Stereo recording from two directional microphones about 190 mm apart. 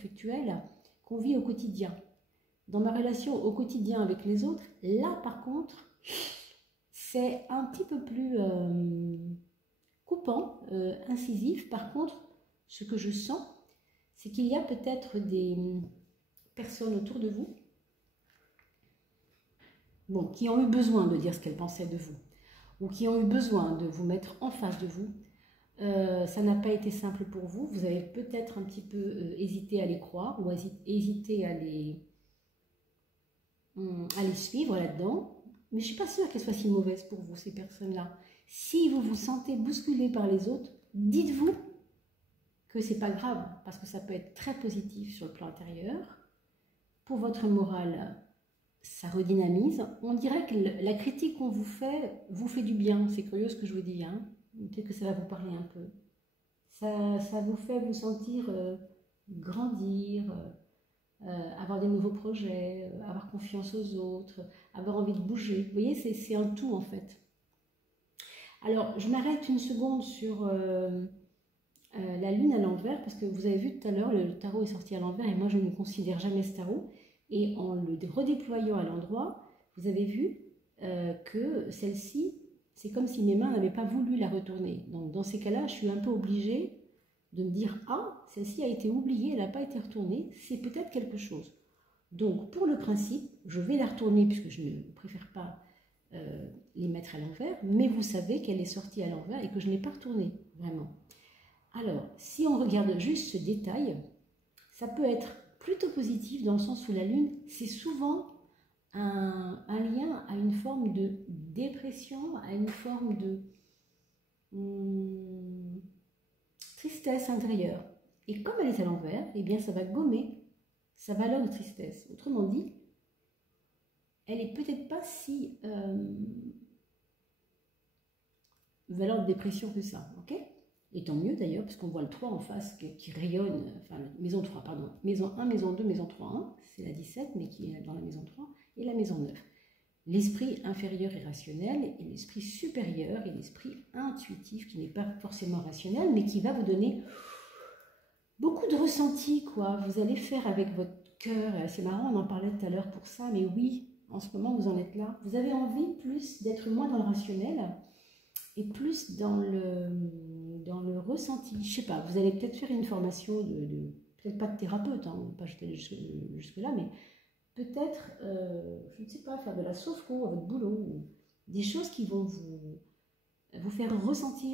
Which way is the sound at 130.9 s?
40° right (ahead or behind).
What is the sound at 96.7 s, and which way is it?
A woman's voice, 40° right (ahead or behind).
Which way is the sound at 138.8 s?
40° right (ahead or behind).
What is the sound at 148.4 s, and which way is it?
A woman's voice, 35° right (ahead or behind).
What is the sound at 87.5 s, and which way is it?
A woman's voice, 35° right (ahead or behind).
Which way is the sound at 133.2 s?
40° right (ahead or behind).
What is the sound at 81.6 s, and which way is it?
A woman's voice, 35° right (ahead or behind).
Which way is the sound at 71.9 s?
35° right (ahead or behind).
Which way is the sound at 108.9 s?
40° right (ahead or behind).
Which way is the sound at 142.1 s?
40° right (ahead or behind).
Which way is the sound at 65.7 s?
40° right (ahead or behind).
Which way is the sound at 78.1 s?
35° right (ahead or behind).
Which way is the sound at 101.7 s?
35° right (ahead or behind).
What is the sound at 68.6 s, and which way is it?
A woman's voice, 40° right (ahead or behind).